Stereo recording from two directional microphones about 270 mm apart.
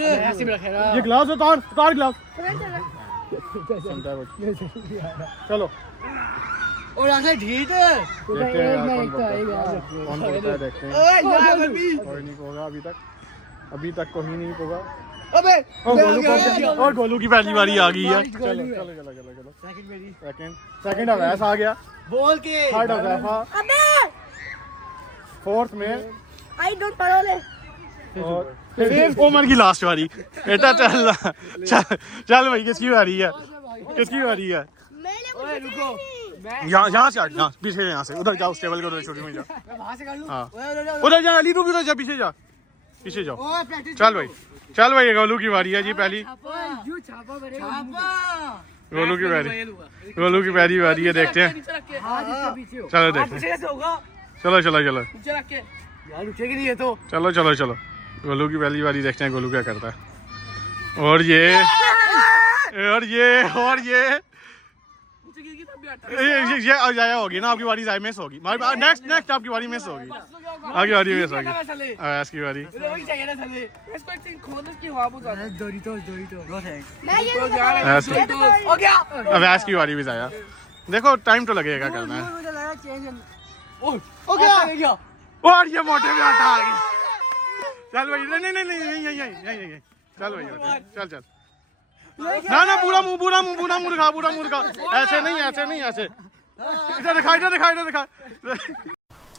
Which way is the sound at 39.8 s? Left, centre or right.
Centre.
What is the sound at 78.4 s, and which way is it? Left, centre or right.
Speech, left.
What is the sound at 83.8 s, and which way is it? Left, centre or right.
Speech, left.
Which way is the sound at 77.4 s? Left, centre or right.
Centre.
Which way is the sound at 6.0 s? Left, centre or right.
Right.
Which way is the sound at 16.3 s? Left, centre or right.
Right.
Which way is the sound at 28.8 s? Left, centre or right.
Right.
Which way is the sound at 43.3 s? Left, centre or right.
Centre.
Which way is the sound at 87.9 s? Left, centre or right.
Centre.